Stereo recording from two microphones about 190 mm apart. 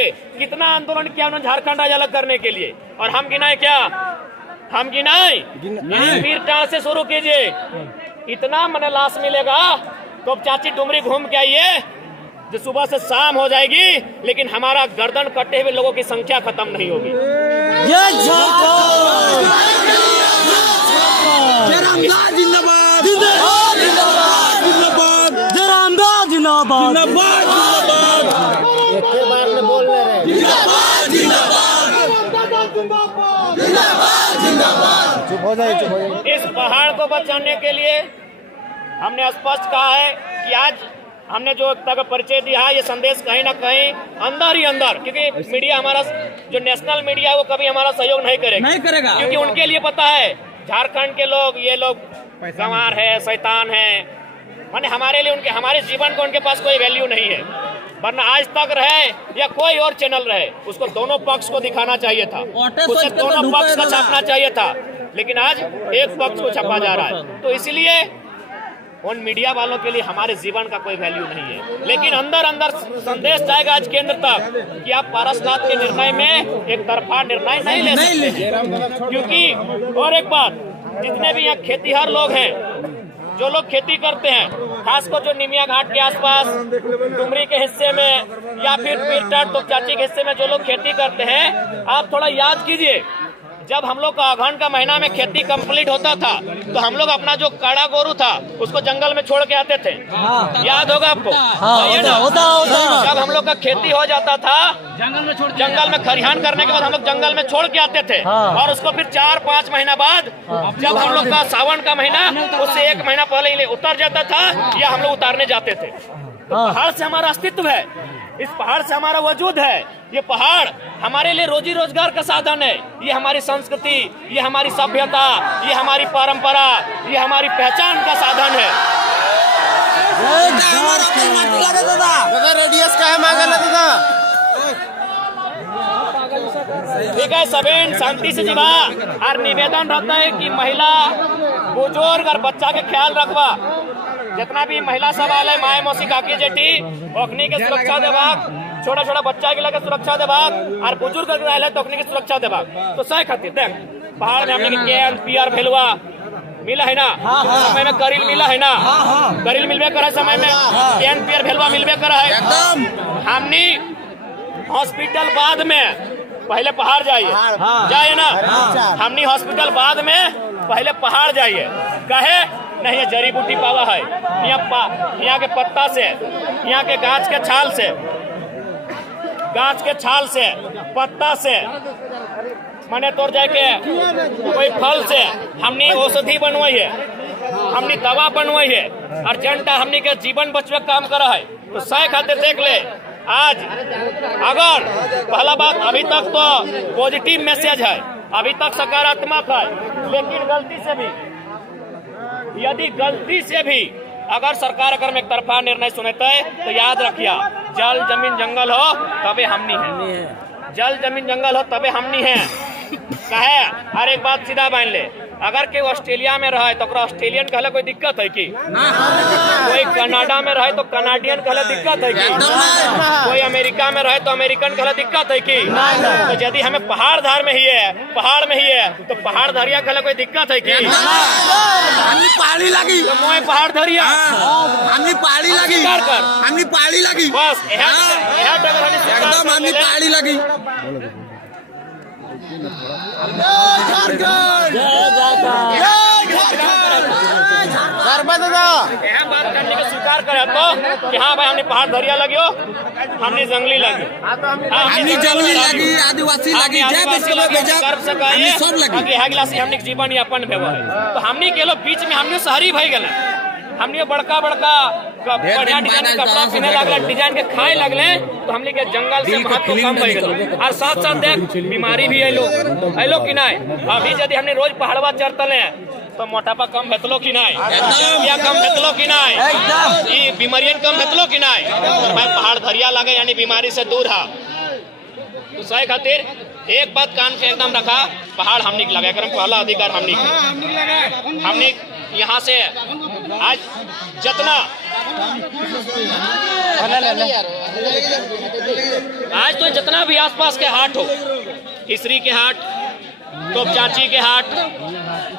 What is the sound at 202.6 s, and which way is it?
A man's voice, 5° right (ahead or behind).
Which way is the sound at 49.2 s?
Centre (ahead or behind).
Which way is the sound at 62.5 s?
60° left (ahead or behind).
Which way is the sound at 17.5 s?
55° right (ahead or behind).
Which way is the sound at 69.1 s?
Centre (ahead or behind).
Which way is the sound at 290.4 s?
60° right (ahead or behind).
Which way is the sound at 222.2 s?
70° left (ahead or behind).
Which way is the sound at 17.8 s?
25° left (ahead or behind).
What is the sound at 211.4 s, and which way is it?
A man's voice, 5° left (ahead or behind).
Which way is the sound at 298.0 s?
60° right (ahead or behind).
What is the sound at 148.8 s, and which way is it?
A man's voice, 10° right (ahead or behind).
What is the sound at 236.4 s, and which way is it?
Speech, 65° left (ahead or behind).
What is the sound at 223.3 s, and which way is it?
A man's voice, 5° right (ahead or behind).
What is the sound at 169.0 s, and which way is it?
A man's voice, centre (ahead or behind).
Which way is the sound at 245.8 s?
30° left (ahead or behind).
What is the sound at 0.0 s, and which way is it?
A man's voice, 10° right (ahead or behind).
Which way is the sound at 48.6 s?
65° left (ahead or behind).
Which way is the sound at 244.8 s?
35° right (ahead or behind).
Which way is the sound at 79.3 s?
35° right (ahead or behind).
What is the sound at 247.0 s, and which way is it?
Chatter, 75° left (ahead or behind).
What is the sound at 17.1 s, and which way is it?
Speech, 50° right (ahead or behind).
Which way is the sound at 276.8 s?
40° right (ahead or behind).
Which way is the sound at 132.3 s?
25° right (ahead or behind).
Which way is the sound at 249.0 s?
65° left (ahead or behind).